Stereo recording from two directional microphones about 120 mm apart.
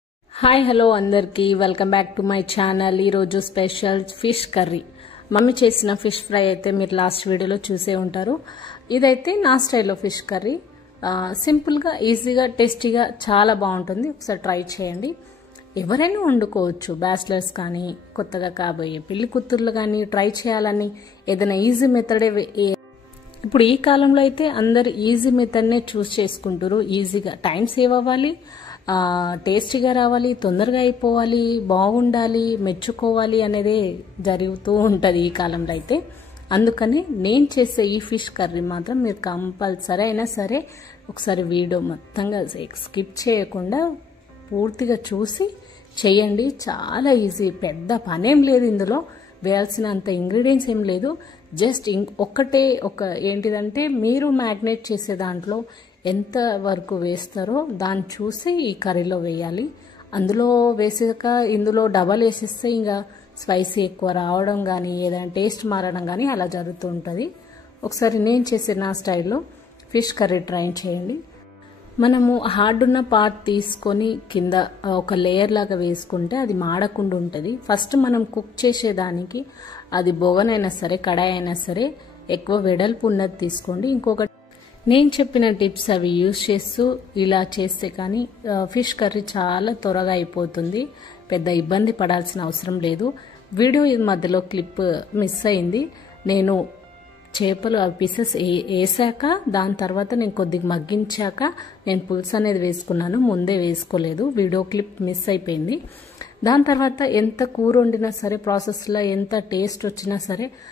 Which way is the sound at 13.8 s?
30° left (ahead or behind).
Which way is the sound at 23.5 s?
50° left (ahead or behind).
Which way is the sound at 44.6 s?
30° left (ahead or behind).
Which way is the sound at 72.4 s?
45° left (ahead or behind).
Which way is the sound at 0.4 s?
50° left (ahead or behind).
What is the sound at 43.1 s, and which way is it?
A woman's voice, 30° left (ahead or behind).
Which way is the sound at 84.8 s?
45° left (ahead or behind).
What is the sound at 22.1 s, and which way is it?
A woman's voice, 35° left (ahead or behind).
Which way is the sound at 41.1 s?
40° left (ahead or behind).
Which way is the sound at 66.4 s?
30° left (ahead or behind).